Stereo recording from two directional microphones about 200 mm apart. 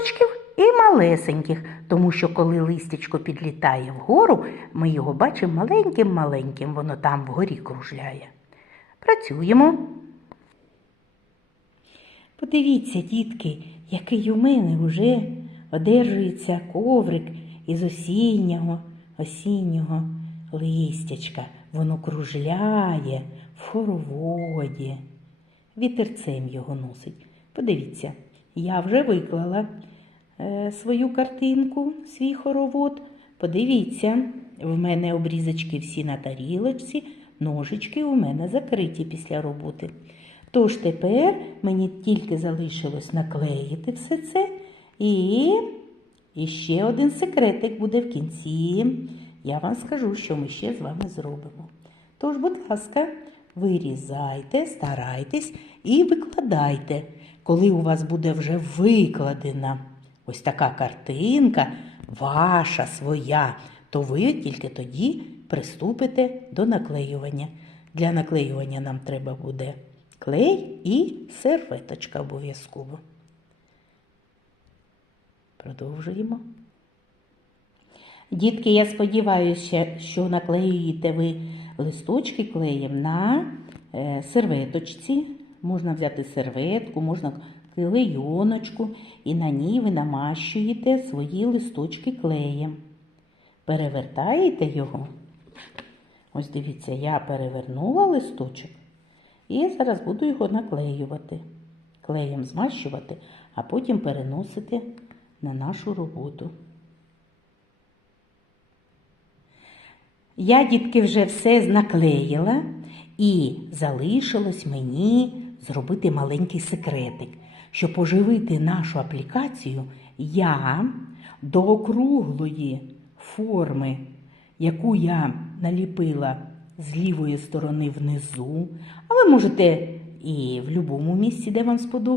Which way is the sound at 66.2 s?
30° left (ahead or behind).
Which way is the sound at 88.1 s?
25° left (ahead or behind).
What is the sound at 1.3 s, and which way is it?
A woman's voice, 10° left (ahead or behind).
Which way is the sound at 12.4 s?
30° left (ahead or behind).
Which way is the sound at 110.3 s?
30° left (ahead or behind).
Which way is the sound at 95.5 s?
10° right (ahead or behind).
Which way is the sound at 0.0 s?
5° left (ahead or behind).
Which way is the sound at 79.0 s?
25° left (ahead or behind).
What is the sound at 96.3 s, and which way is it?
Speech, 25° left (ahead or behind).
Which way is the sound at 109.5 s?
30° left (ahead or behind).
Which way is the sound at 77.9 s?
25° left (ahead or behind).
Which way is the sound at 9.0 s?
10° left (ahead or behind).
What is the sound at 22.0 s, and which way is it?
A woman's voice, 30° left (ahead or behind).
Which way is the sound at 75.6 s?
30° left (ahead or behind).